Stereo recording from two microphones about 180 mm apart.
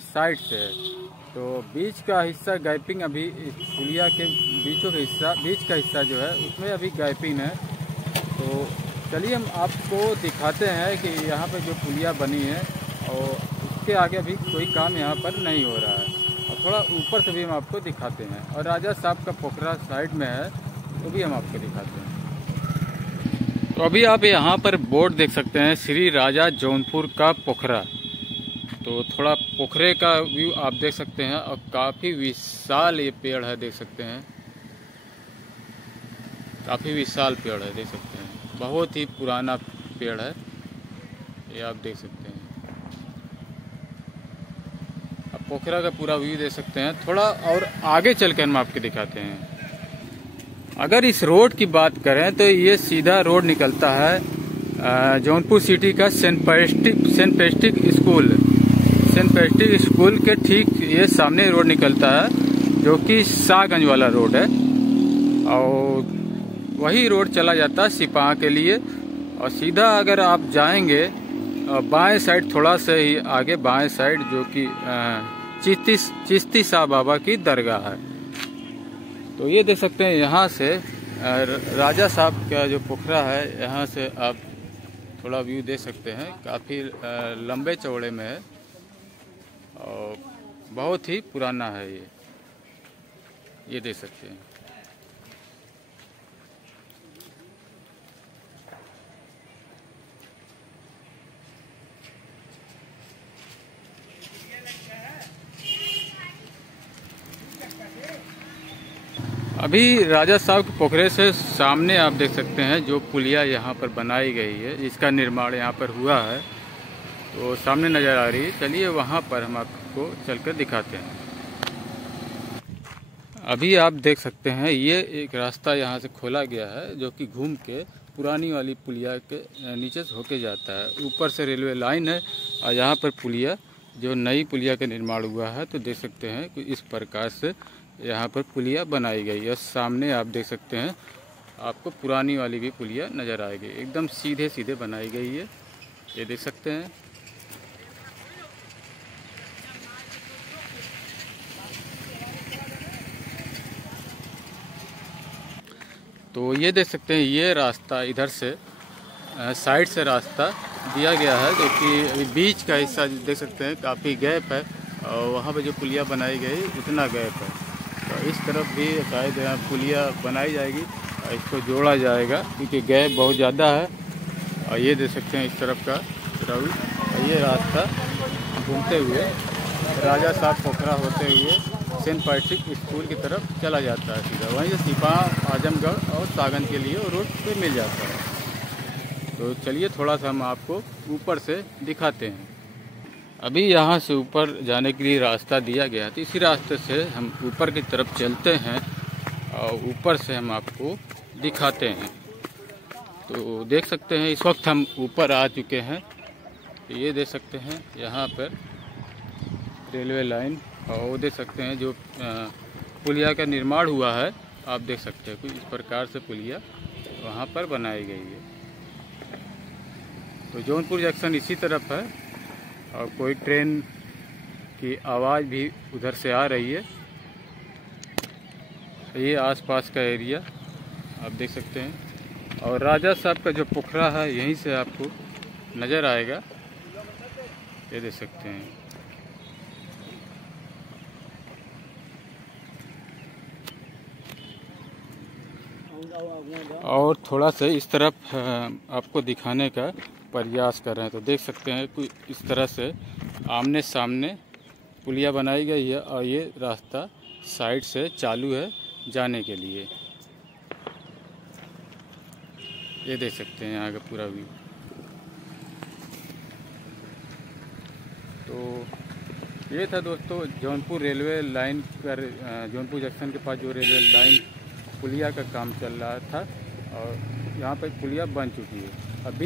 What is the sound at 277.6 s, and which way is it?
Speech, 10° left (ahead or behind).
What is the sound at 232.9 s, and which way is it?
Speech, centre (ahead or behind).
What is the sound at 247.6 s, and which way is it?
Speech, 10° left (ahead or behind).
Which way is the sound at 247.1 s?
25° left (ahead or behind).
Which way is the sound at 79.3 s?
35° left (ahead or behind).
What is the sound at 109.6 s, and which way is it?
Speech, 10° left (ahead or behind).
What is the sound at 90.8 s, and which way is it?
Speech, centre (ahead or behind).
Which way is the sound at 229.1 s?
10° left (ahead or behind).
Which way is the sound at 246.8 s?
10° left (ahead or behind).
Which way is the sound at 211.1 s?
5° left (ahead or behind).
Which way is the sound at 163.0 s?
Centre (ahead or behind).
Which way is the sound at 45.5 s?
Centre (ahead or behind).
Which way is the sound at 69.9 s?
10° left (ahead or behind).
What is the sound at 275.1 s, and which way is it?
Speech, 10° left (ahead or behind).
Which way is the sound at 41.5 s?
5° left (ahead or behind).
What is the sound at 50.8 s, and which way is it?
Speech, 10° left (ahead or behind).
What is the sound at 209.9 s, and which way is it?
Speech, 20° left (ahead or behind).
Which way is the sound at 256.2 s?
15° right (ahead or behind).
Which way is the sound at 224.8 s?
10° left (ahead or behind).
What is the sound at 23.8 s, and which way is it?
Speech, 5° left (ahead or behind).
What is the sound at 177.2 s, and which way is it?
Speech, 15° right (ahead or behind).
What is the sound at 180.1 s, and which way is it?
Speech, centre (ahead or behind).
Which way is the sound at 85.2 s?
5° right (ahead or behind).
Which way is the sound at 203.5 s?
5° left (ahead or behind).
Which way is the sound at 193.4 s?
5° left (ahead or behind).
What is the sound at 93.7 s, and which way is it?
Speech, centre (ahead or behind).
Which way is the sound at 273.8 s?
70° right (ahead or behind).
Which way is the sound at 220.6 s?
5° left (ahead or behind).